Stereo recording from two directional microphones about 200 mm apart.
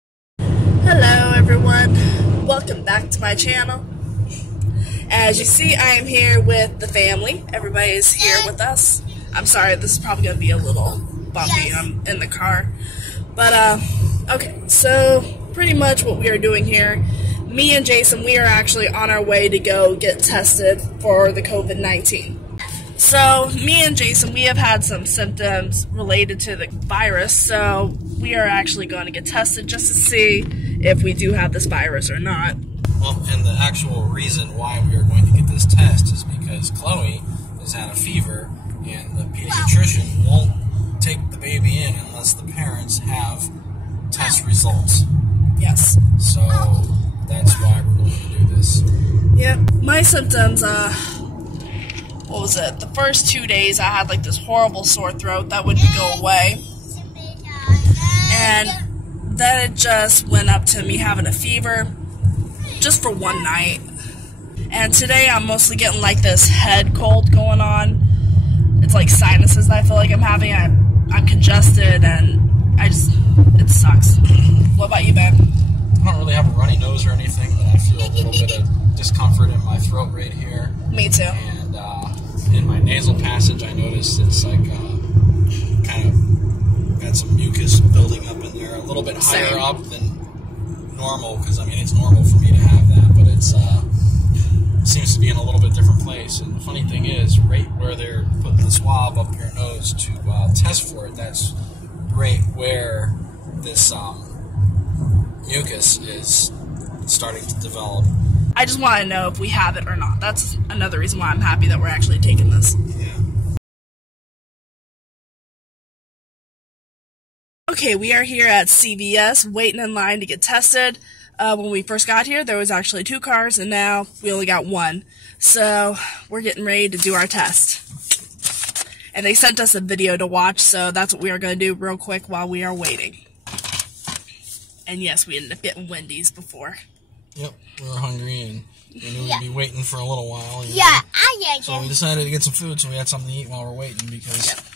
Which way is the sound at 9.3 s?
15° left (ahead or behind).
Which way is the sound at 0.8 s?
10° left (ahead or behind).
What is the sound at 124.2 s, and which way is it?
Speech, 10° left (ahead or behind).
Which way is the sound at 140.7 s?
5° right (ahead or behind).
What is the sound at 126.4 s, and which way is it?
Speech, 10° left (ahead or behind).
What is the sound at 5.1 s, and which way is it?
Speech, 15° left (ahead or behind).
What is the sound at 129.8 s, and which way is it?
Speech, 10° left (ahead or behind).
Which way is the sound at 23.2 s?
5° left (ahead or behind).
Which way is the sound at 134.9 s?
10° left (ahead or behind).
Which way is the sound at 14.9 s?
15° left (ahead or behind).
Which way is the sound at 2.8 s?
10° left (ahead or behind).